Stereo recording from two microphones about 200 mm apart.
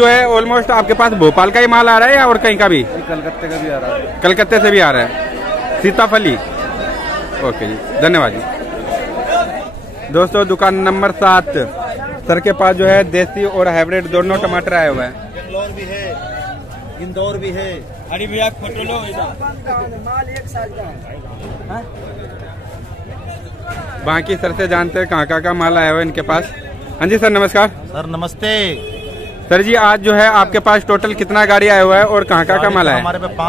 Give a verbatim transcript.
जो है ऑलमोस्ट आपके पास भोपाल का ही माल आ रहा है या और कहीं का भी? कलकत्ते का भी आ रहा है। कलकत्ते से भी आ रहा है सीताफली। ओके जी, धन्यवाद जी। दोस्तों दुकान नंबर सात सर के पास जो है देसी और हाइब्रिड दोनों टमाटर आए हुए हैं। भी है, इंदौर भी है। अरे भैया फोटो लो, माल एक साल का है। बाकी सर से जानते हैं कहाँ कहाँ का माल आया हुआ है इनके पास। हाँ जी सर नमस्कार। सर नमस्ते। सर जी आज जो है आपके पास टोटल कितना गाड़ी आया हुआ है और कहाँ कहाँ का माल है? हमारे पे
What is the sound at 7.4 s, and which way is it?
A man's voice, 5° left (ahead or behind).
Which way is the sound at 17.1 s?
60° left (ahead or behind).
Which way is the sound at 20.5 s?
50° right (ahead or behind).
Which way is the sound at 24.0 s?
Centre (ahead or behind).